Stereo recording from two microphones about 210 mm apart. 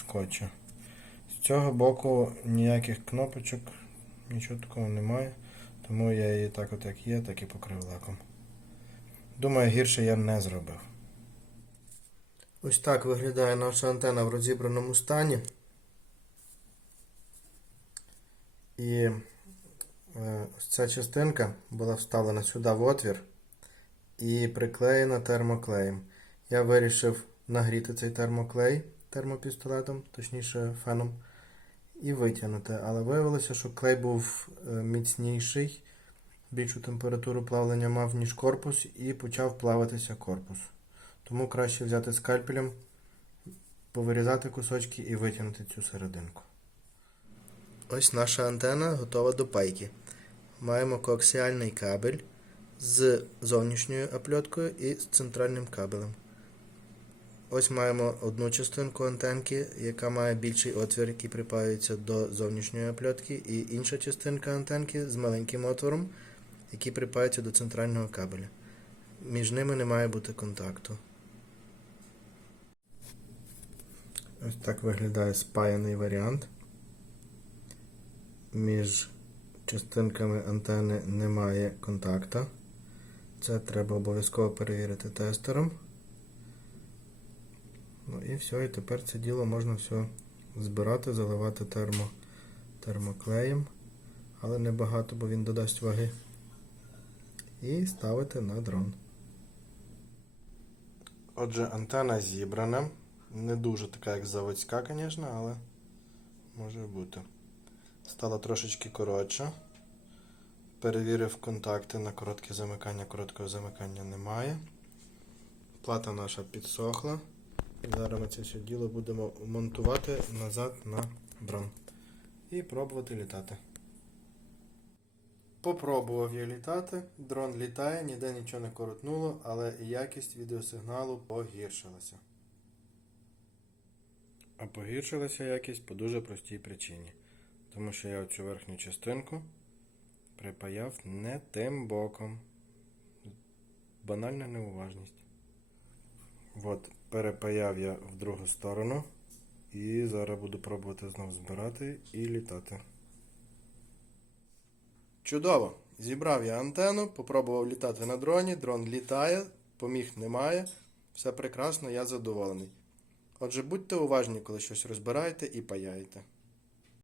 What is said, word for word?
скотча. З цього боку ніяких кнопочок, нічого такого немає, тому я її так от як є, так і покрив лаком. Думаю, гірше я не зробив. Ось так виглядає наша антена в розібраному стані. І ось ця частинка була вставлена сюди в отвір і приклеєна термоклеєм. Я вирішив нагріти цей термоклей термопістолетом, точніше феном, і витягнути. Але виявилося, що клей був міцніший, більшу температуру плавлення мав, ніж корпус, і почав плавитися корпус. Тому краще взяти скальпелем, повирізати кусочки і витягнути цю серединку. Ось наша антена готова до пайки. Маємо коаксіальний кабель з зовнішньою опльоткою і з центральним кабелем. Ось маємо одну частинку антенки, яка має більший отвір, який припаюється до зовнішньої опльотки, і інша частинка антенки з маленьким отвором, який припаюється до центрального кабеля. Між ними не має бути контакту. Ось так виглядає спаяний варіант. Між частинками антени немає контакту. Це треба обов'язково перевірити тестером. Ну і все, і тепер це діло можна все збирати, заливати термо, термоклеєм, але не багато, бо він додасть ваги. І ставити на дрон. Отже, антена зібрана. Не дуже така, як заводська, звісно, але може бути. Стала трошечки коротша. Перевірив контакти на коротке замикання. Короткого замикання немає. Плата наша підсохла. Зараз ми це все діло будемо монтувати назад на дрон. І пробувати літати. Попробував я літати. Дрон літає, ніде нічого не коротнуло, але якість відеосигналу погіршилася. А погіршилася якість по дуже простій причині. Тому що я оцю верхню частинку припаяв не тим боком. Банальна неуважність. От, перепаяв я в другу сторону. І зараз буду пробувати знову збирати і літати. Чудово! Зібрав я антенну, попробував літати на дроні. Дрон літає, поміг немає. Все прекрасно, я задоволений. Отже, будьте уважні, коли щось розбираєте і паяєте.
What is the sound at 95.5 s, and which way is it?
Speech, 15° right (ahead or behind).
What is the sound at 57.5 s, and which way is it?
Speech, 5° right (ahead or behind).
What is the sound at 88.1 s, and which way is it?
Speech, 15° right (ahead or behind).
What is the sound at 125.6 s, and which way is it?
Speech, 5° right (ahead or behind).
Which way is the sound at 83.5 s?
10° right (ahead or behind).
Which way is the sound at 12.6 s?
5° right (ahead or behind).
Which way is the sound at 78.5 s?
15° right (ahead or behind).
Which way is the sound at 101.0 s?
5° right (ahead or behind).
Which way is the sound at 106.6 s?
5° right (ahead or behind).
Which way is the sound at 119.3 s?
5° right (ahead or behind).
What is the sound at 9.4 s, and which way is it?
Speech, 15° right (ahead or behind).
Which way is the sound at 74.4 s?
15° right (ahead or behind).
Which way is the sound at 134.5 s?
10° right (ahead or behind).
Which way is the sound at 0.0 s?
10° right (ahead or behind).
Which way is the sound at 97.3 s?
15° right (ahead or behind).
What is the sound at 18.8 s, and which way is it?
Speech, 15° right (ahead or behind).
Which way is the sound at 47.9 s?
Centre (ahead or behind).